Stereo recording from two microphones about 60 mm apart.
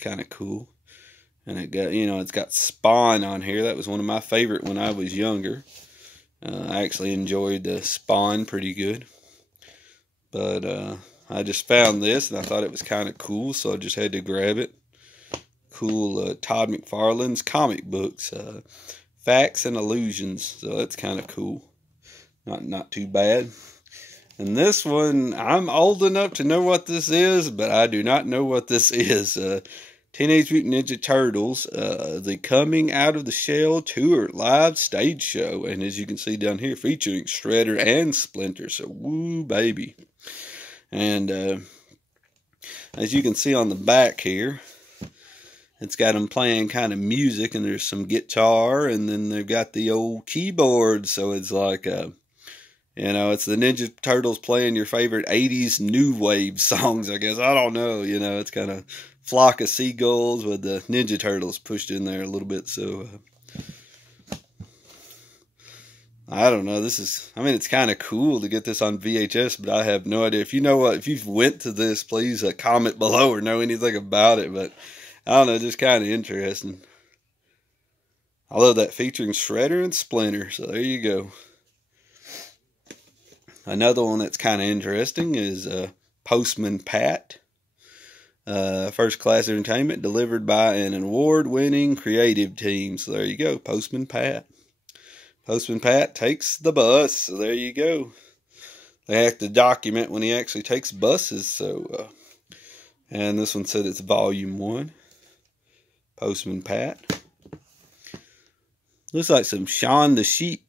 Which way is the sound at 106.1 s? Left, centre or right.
Centre.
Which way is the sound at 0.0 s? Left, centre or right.
Right.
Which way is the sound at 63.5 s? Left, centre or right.
Right.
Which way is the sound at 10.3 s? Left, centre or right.
Right.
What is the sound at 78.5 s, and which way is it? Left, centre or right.
Speech, centre.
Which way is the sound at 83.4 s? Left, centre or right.
Right.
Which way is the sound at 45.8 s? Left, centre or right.
Centre.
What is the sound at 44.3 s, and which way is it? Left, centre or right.
Speech, centre.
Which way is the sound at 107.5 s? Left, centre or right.
Right.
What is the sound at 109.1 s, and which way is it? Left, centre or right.
Speech, right.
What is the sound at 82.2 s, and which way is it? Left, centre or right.
Sneeze, right.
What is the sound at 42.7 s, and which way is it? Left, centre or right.
Speech, centre.